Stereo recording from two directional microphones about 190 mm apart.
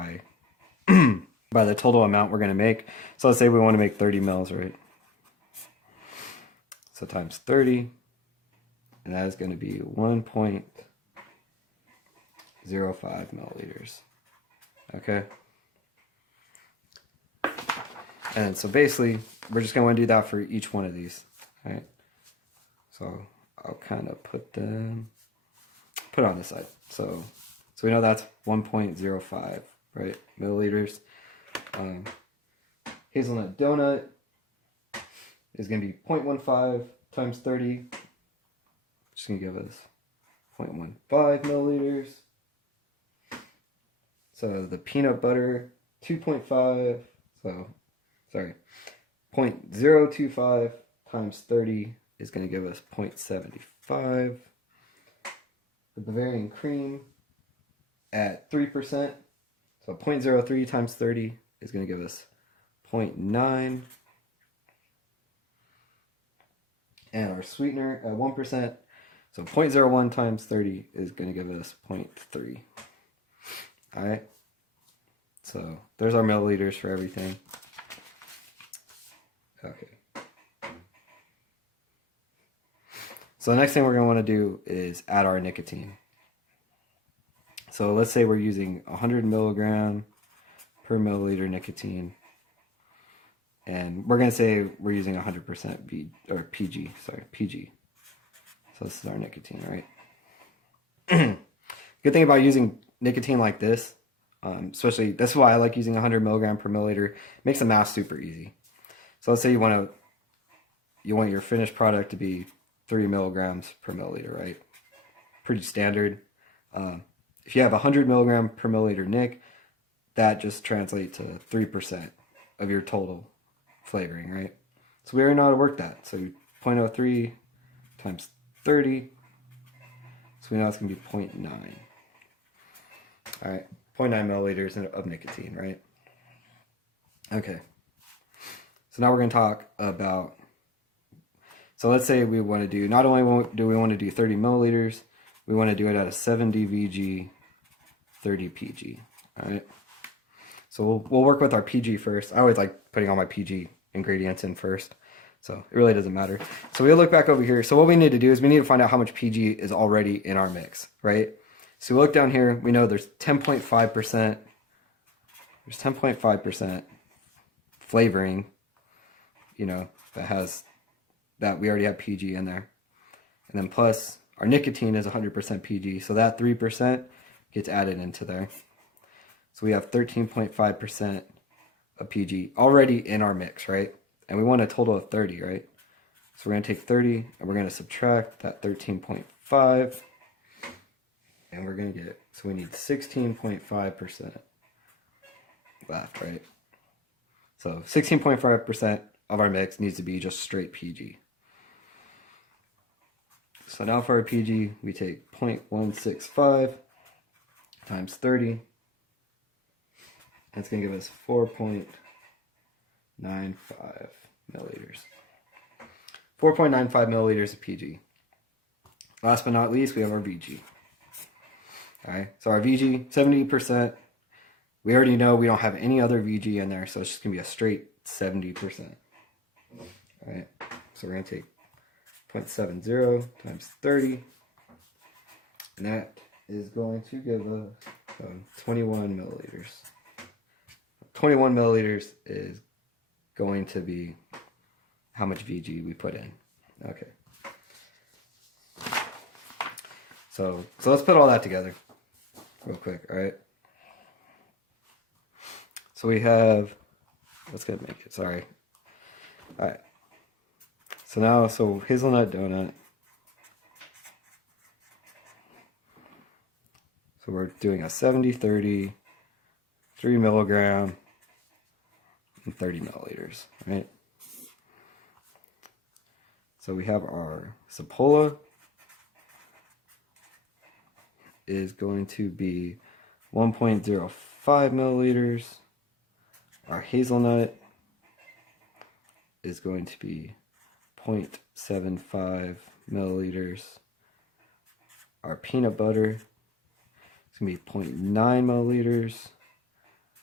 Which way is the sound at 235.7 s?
55° left (ahead or behind).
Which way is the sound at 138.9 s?
45° left (ahead or behind).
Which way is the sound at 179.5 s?
45° left (ahead or behind).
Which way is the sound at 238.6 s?
50° left (ahead or behind).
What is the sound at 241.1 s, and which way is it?
Speech, 45° left (ahead or behind).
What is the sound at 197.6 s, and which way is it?
Speech, 40° left (ahead or behind).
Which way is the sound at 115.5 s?
45° left (ahead or behind).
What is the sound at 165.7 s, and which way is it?
Speech, 45° left (ahead or behind).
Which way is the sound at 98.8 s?
40° left (ahead or behind).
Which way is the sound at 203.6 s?
45° left (ahead or behind).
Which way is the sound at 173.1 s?
45° left (ahead or behind).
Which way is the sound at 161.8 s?
45° left (ahead or behind).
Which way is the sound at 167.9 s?
45° left (ahead or behind).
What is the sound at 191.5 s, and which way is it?
Speech, 50° left (ahead or behind).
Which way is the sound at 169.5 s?
45° left (ahead or behind).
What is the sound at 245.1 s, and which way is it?
Speech, 40° left (ahead or behind).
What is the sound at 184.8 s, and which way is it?
Speech, 45° left (ahead or behind).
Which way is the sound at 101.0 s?
50° left (ahead or behind).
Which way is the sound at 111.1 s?
40° left (ahead or behind).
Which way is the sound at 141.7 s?
45° left (ahead or behind).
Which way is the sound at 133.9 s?
50° left (ahead or behind).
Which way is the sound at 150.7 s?
45° left (ahead or behind).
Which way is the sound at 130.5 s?
40° left (ahead or behind).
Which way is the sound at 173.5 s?
45° left (ahead or behind).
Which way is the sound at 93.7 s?
40° left (ahead or behind).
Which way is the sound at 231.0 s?
50° left (ahead or behind).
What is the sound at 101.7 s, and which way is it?
Speech, 45° left (ahead or behind).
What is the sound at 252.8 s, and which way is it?
Speech, 50° left (ahead or behind).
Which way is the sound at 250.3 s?
50° left (ahead or behind).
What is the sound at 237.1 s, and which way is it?
Speech, 50° left (ahead or behind).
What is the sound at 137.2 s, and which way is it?
Speech, 45° left (ahead or behind).